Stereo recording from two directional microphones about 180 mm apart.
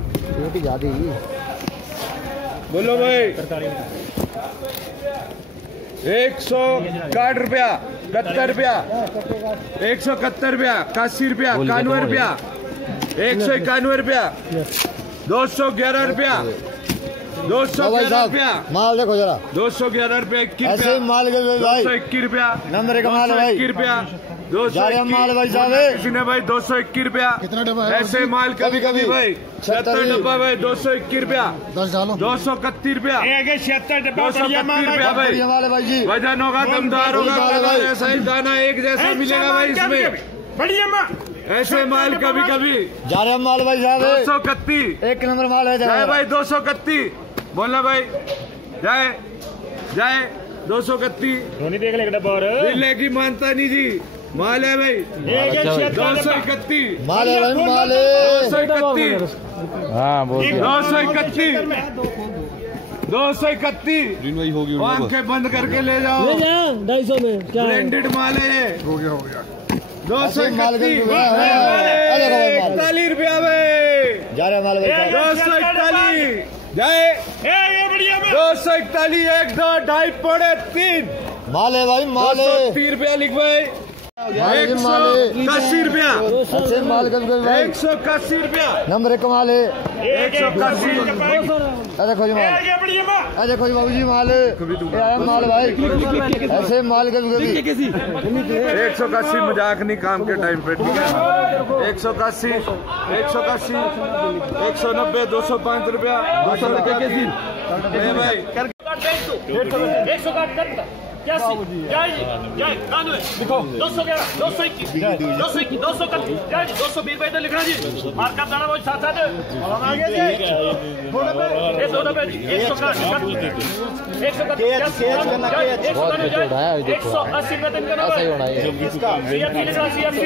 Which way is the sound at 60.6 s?
5° right (ahead or behind).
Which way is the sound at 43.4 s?
40° left (ahead or behind).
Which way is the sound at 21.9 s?
40° right (ahead or behind).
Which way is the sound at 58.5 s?
25° right (ahead or behind).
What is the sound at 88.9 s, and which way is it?
A man's voice, 50° left (ahead or behind).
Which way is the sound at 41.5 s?
40° right (ahead or behind).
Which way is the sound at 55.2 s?
25° left (ahead or behind).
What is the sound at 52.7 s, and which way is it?
Speech, 40° right (ahead or behind).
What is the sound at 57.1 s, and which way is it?
Speech, 35° left (ahead or behind).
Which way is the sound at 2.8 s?
25° right (ahead or behind).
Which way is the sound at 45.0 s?
60° left (ahead or behind).